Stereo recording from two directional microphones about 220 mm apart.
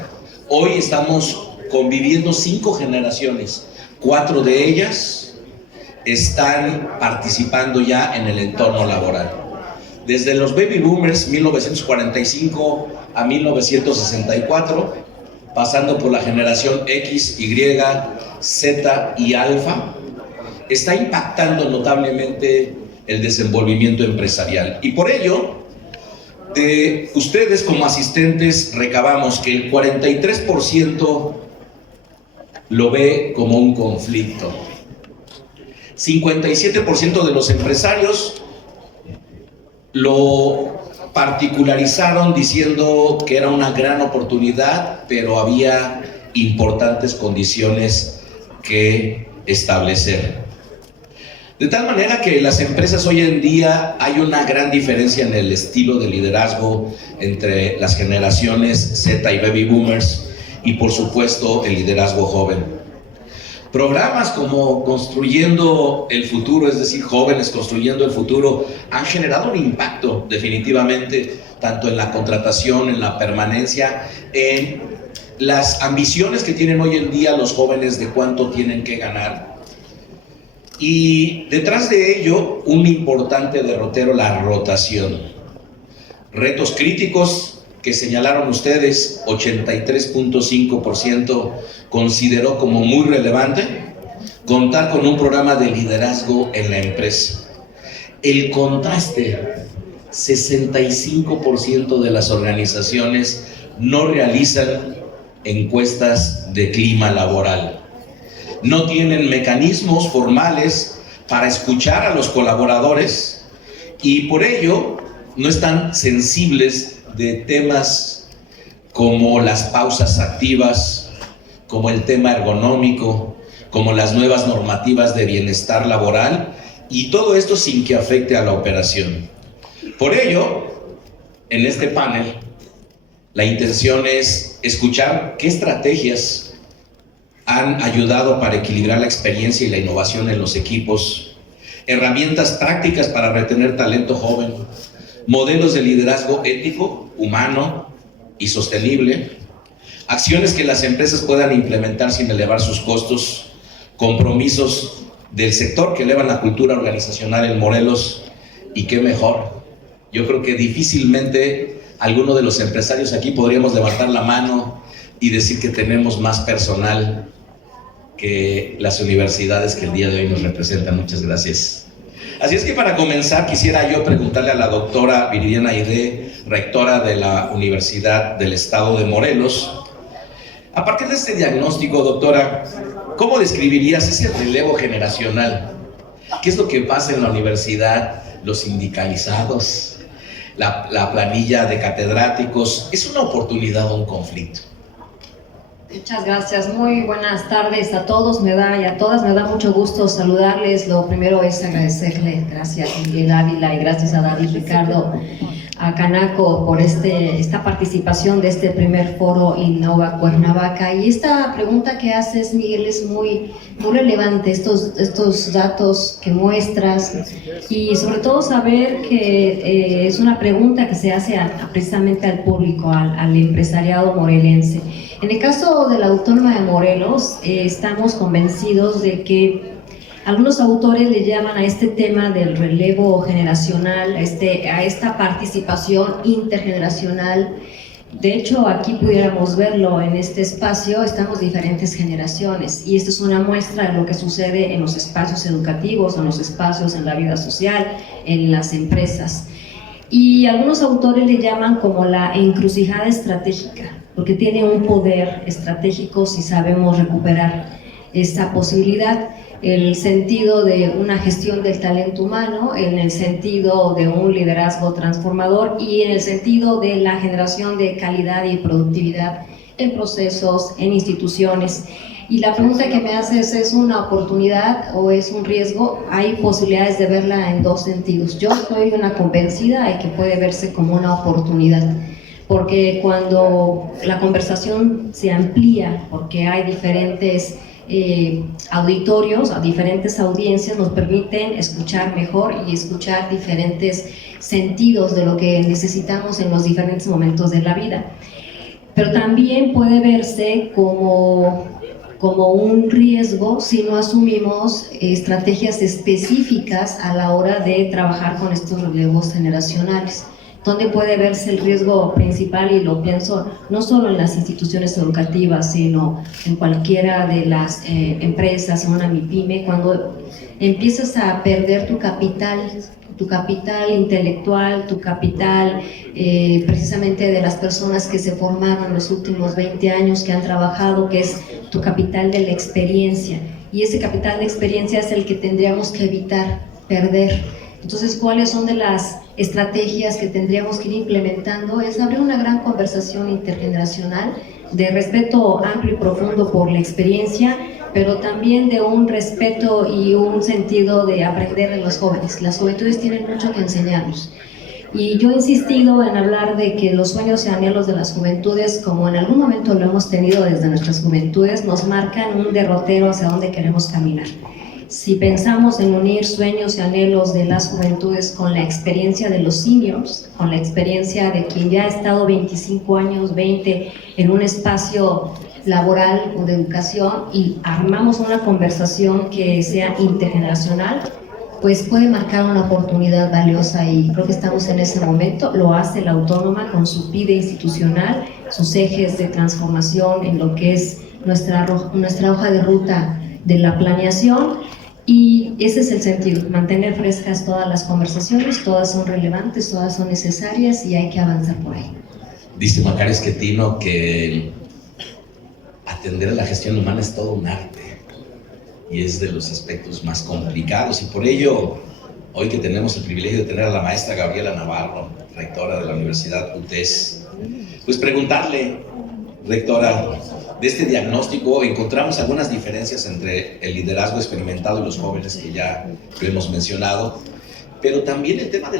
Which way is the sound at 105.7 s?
30° left (ahead or behind).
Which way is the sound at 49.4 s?
30° left (ahead or behind).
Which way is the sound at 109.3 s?
30° left (ahead or behind).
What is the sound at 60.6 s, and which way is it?
Speech, 30° left (ahead or behind).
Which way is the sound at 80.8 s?
30° left (ahead or behind).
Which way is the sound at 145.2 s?
30° left (ahead or behind).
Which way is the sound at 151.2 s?
30° left (ahead or behind).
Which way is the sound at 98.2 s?
30° left (ahead or behind).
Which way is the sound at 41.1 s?
30° left (ahead or behind).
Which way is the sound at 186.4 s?
30° left (ahead or behind).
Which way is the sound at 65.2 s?
30° left (ahead or behind).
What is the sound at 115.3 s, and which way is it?
A man's voice, 30° left (ahead or behind).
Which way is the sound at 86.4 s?
30° left (ahead or behind).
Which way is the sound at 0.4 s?
30° left (ahead or behind).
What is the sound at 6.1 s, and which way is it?
A man's voice, 30° left (ahead or behind).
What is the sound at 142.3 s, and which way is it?
A man's voice, 30° left (ahead or behind).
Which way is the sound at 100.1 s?
30° left (ahead or behind).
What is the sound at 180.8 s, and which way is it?
Speech, 30° left (ahead or behind).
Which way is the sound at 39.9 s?
30° left (ahead or behind).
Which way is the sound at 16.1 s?
30° left (ahead or behind).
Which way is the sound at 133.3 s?
30° left (ahead or behind).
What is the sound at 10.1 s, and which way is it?
A man's voice, 30° left (ahead or behind).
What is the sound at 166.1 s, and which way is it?
A man's voice, 30° left (ahead or behind).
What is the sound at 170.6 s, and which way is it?
Speech, 30° left (ahead or behind).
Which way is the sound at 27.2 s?
30° left (ahead or behind).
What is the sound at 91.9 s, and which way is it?
A man's voice, 30° left (ahead or behind).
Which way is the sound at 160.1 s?
30° left (ahead or behind).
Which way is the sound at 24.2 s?
30° left (ahead or behind).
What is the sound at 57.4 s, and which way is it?
Speech, 30° left (ahead or behind).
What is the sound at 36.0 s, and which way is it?
A man's voice, 30° left (ahead or behind).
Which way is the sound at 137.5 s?
30° left (ahead or behind).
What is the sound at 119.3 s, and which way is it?
A man's voice, 30° left (ahead or behind).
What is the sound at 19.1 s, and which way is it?
A man's voice, 30° left (ahead or behind).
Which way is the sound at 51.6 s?
30° left (ahead or behind).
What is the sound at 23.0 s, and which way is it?
A man's voice, 30° left (ahead or behind).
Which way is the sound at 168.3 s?
30° left (ahead or behind).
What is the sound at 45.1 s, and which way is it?
A man's voice, 30° left (ahead or behind).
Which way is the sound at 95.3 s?
30° left (ahead or behind).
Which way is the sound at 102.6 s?
30° left (ahead or behind).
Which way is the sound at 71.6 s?
30° left (ahead or behind).